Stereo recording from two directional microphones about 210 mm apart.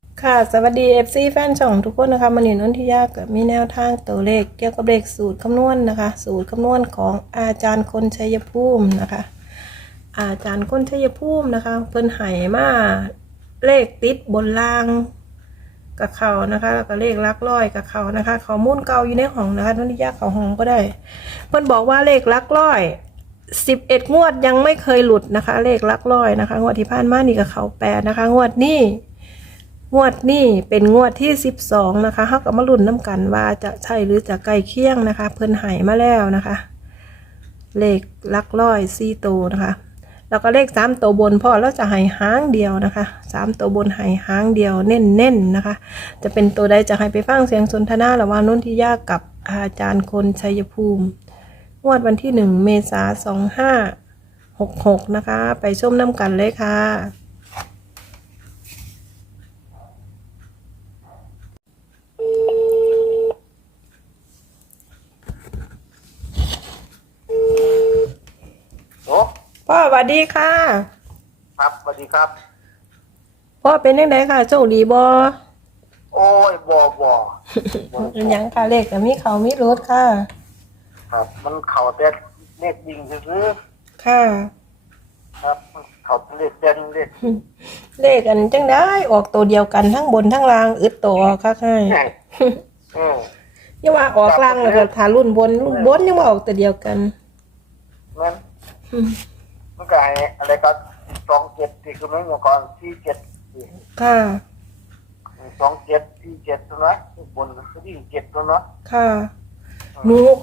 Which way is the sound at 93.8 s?
20° right (ahead or behind).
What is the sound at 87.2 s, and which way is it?
Speech, 10° right (ahead or behind).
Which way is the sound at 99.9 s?
40° left (ahead or behind).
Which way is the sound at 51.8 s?
15° right (ahead or behind).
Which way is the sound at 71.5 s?
40° left (ahead or behind).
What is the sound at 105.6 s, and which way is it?
Speech, 40° left (ahead or behind).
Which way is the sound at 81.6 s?
40° left (ahead or behind).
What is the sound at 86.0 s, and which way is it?
A man's voice, 40° left (ahead or behind).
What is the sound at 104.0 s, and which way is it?
A woman's voice, 20° right (ahead or behind).